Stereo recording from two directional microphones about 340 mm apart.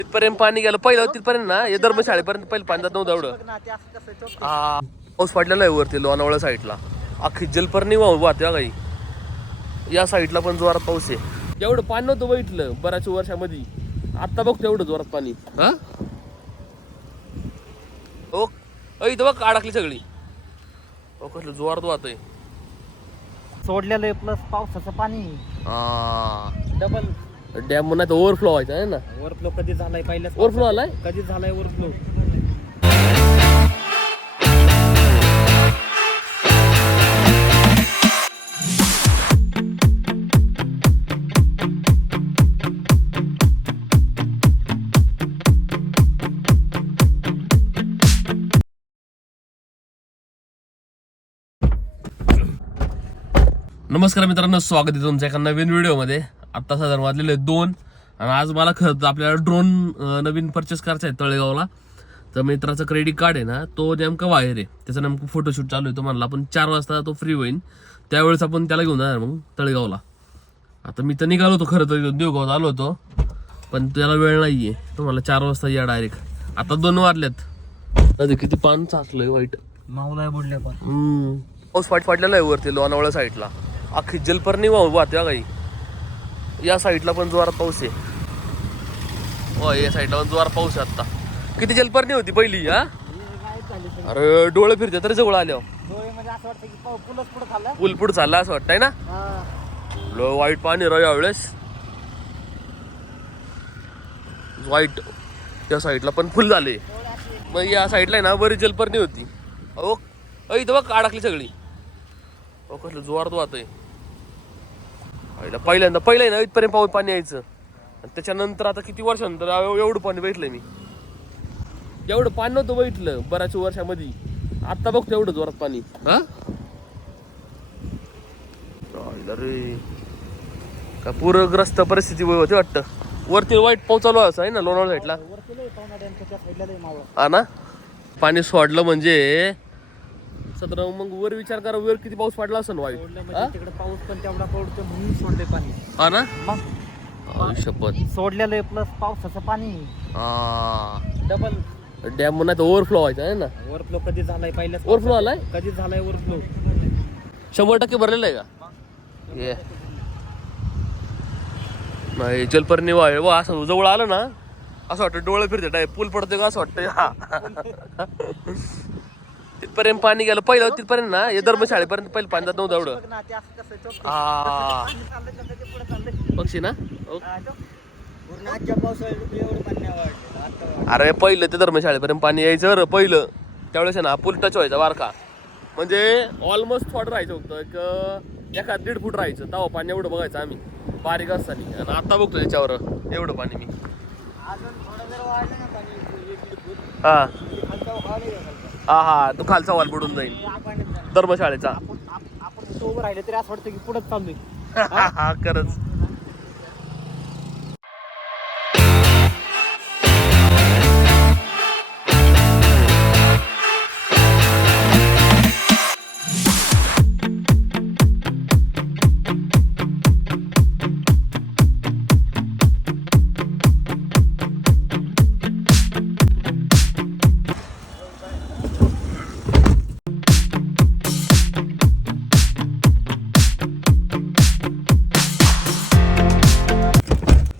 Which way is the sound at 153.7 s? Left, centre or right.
Left.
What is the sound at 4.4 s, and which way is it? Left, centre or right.
A man's voice, centre.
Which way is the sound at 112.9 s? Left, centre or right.
Centre.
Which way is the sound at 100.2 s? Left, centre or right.
Centre.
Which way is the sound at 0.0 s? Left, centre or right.
Centre.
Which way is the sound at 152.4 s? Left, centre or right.
Centre.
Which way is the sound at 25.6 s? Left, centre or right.
Centre.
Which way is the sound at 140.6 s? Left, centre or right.
Centre.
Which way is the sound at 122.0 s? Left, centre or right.
Centre.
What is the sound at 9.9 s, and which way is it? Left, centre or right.
A man's voice, centre.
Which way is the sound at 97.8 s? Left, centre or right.
Centre.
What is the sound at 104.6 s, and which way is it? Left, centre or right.
Speech, centre.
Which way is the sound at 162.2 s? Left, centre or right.
Centre.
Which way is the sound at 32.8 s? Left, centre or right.
Centre.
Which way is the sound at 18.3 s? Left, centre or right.
Centre.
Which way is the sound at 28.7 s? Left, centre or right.
Centre.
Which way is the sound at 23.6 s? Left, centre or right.
Centre.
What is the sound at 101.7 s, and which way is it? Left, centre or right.
Vehicle, centre.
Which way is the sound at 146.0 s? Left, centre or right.
Centre.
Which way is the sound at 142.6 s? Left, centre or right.
Centre.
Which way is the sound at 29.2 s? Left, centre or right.
Left.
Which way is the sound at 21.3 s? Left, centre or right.
Centre.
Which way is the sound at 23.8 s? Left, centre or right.
Centre.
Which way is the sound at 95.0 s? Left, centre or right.
Centre.